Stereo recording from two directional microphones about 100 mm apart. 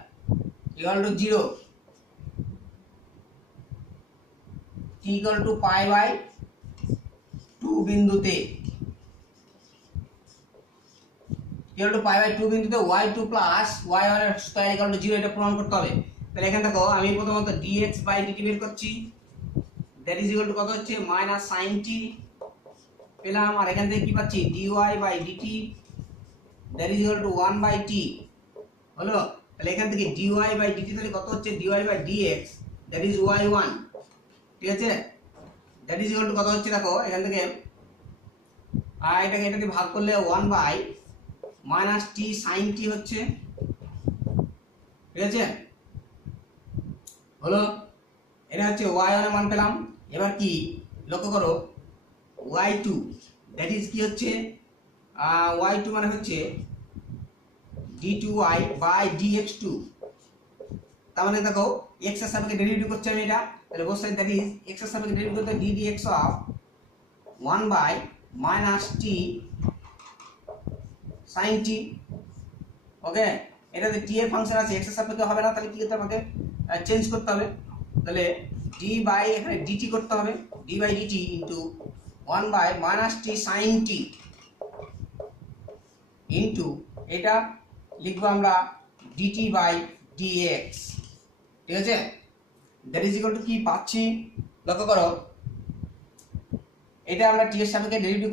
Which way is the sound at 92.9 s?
50° left (ahead or behind).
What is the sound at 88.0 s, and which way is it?
Speech, 30° left (ahead or behind).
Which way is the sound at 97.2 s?
45° left (ahead or behind).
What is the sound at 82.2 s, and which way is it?
Speech, 35° left (ahead or behind).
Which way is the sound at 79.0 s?
35° left (ahead or behind).